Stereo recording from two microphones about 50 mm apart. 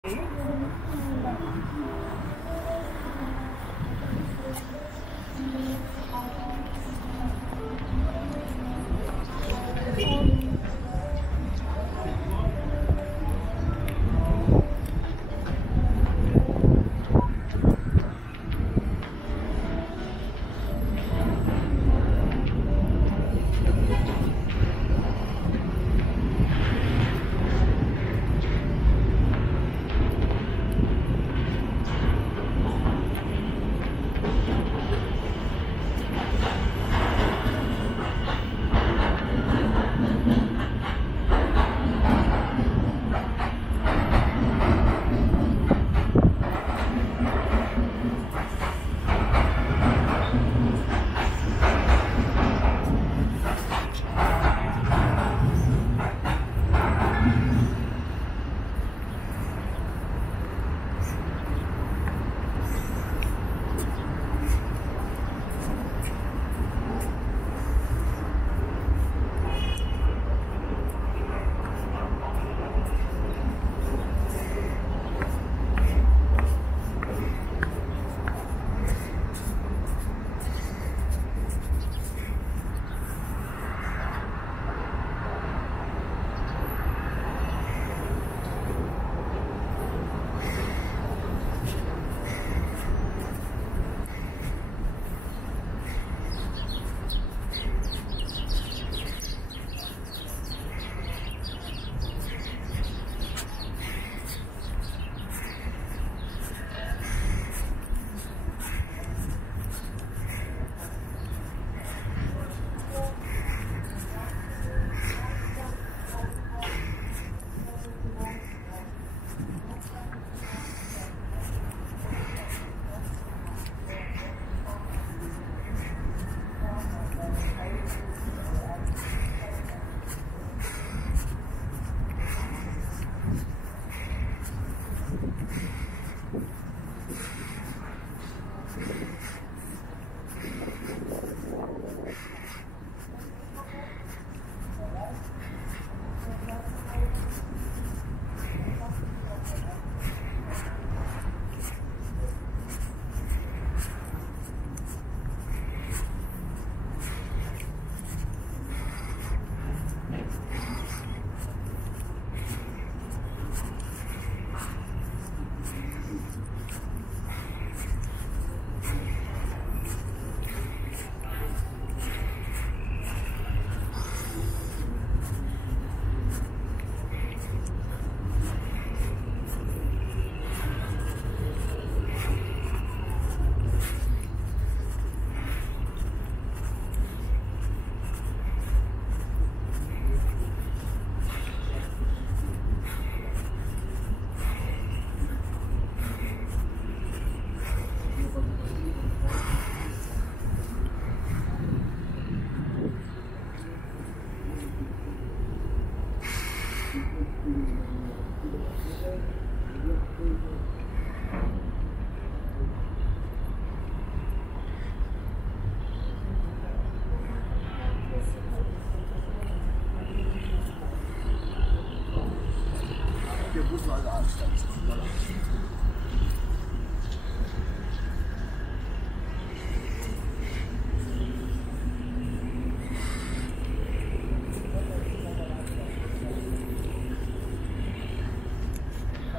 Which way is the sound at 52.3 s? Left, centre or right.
Centre.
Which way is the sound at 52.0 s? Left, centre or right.
Centre.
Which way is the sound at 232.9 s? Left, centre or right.
Centre.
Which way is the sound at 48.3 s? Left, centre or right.
Centre.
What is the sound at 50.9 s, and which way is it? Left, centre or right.
Train, right.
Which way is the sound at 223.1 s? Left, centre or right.
Centre.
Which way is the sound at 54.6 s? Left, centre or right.
Centre.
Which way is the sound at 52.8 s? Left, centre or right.
Centre.